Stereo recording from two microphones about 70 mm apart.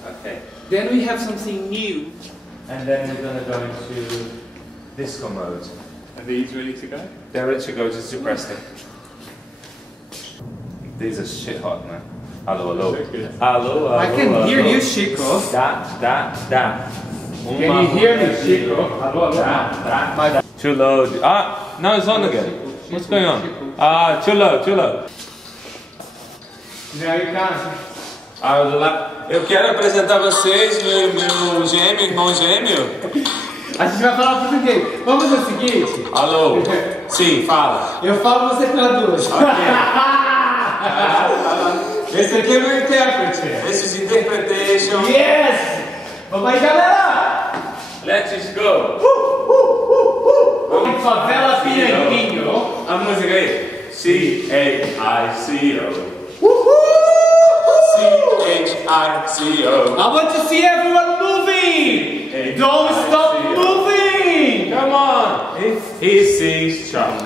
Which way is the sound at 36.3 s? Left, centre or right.
Centre.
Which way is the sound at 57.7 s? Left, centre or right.
Right.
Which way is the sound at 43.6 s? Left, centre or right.
Left.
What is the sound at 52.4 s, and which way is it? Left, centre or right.
A man's voice, left.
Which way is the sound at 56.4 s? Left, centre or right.
Left.